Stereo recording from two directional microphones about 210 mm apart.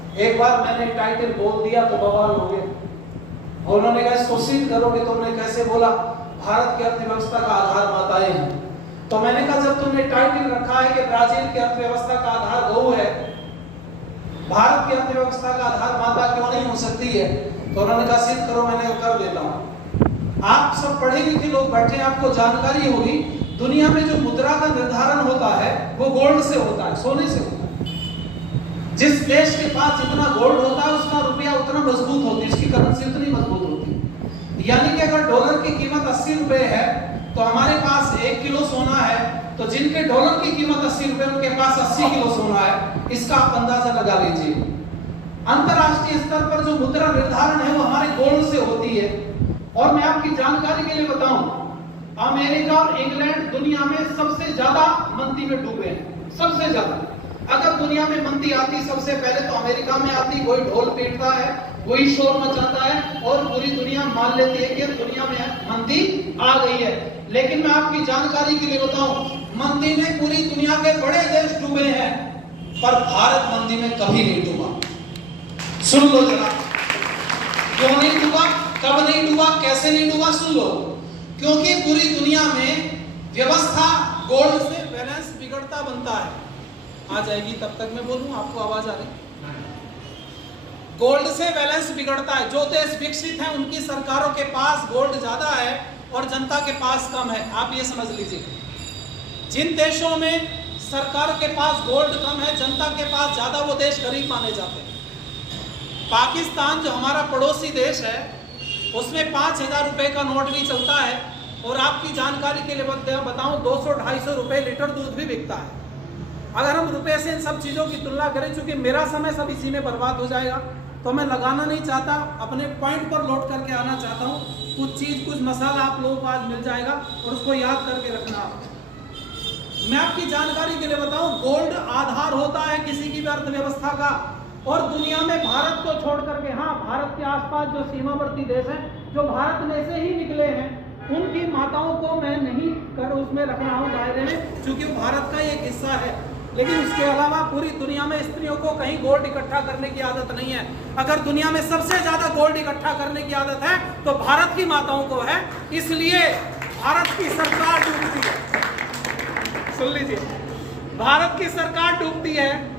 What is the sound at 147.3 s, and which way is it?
A man's voice, 10° right (ahead or behind).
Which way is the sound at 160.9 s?
5° right (ahead or behind).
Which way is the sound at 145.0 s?
45° right (ahead or behind).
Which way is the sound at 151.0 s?
10° right (ahead or behind).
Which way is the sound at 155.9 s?
5° right (ahead or behind).